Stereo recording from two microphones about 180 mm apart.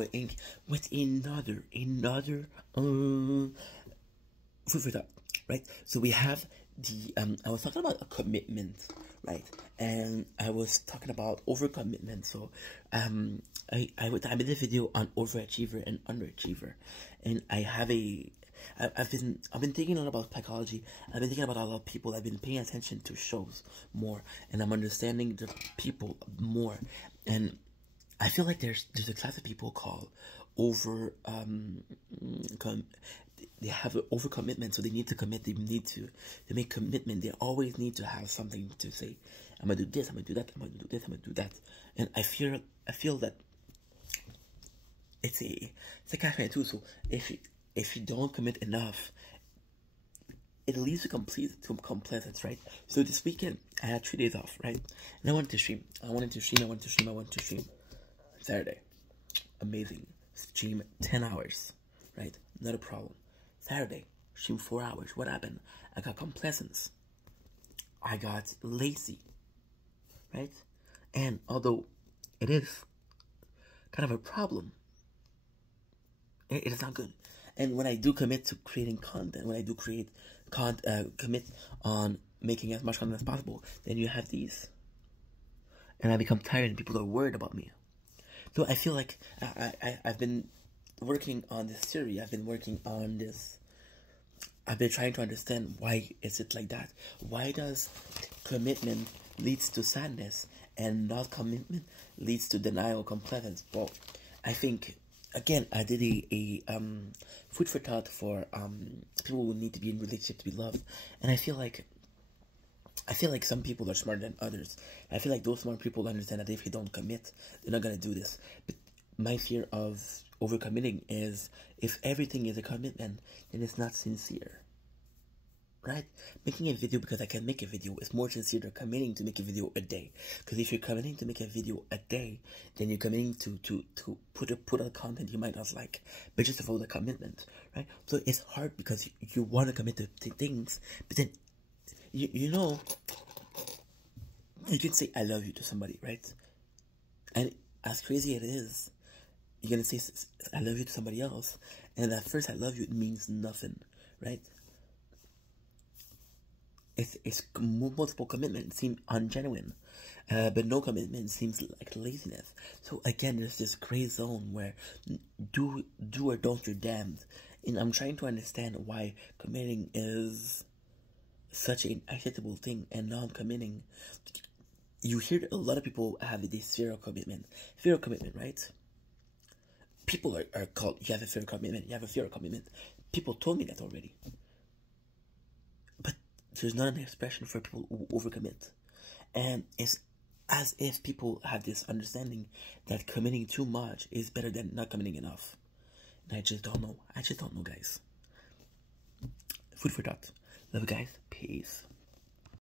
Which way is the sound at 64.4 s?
10° right (ahead or behind).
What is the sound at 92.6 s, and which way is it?
Speech, 15° right (ahead or behind).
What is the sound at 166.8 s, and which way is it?
Speech, 55° left (ahead or behind).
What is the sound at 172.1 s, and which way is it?
Speech, 15° right (ahead or behind).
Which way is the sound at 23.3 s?
15° right (ahead or behind).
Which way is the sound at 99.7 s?
55° left (ahead or behind).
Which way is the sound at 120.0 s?
20° right (ahead or behind).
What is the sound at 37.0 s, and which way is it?
Speech, 15° right (ahead or behind).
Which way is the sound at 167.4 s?
55° left (ahead or behind).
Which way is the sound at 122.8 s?
55° left (ahead or behind).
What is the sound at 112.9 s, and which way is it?
Speech, 20° right (ahead or behind).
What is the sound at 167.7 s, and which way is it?
Speech, 15° right (ahead or behind).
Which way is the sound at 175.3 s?
15° right (ahead or behind).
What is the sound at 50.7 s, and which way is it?
Speech, 5° left (ahead or behind).